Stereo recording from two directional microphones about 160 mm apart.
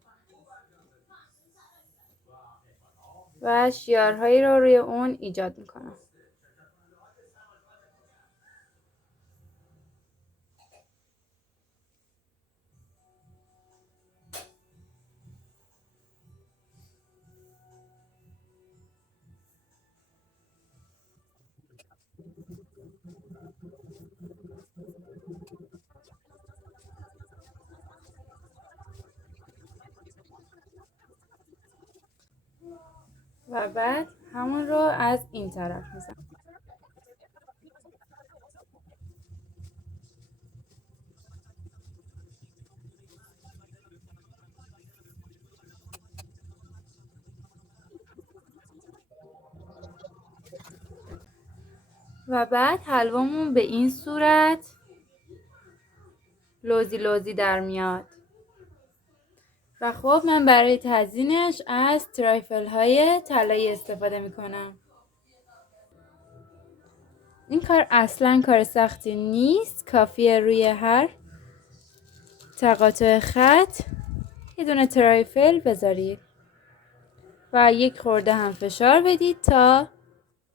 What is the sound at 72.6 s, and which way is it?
A woman's voice, 45° left (ahead or behind).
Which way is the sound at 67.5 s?
35° left (ahead or behind).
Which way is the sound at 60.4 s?
30° left (ahead or behind).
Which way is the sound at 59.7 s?
20° left (ahead or behind).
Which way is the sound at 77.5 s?
35° left (ahead or behind).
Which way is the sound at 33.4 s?
25° left (ahead or behind).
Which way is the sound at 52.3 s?
10° left (ahead or behind).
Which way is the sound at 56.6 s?
5° left (ahead or behind).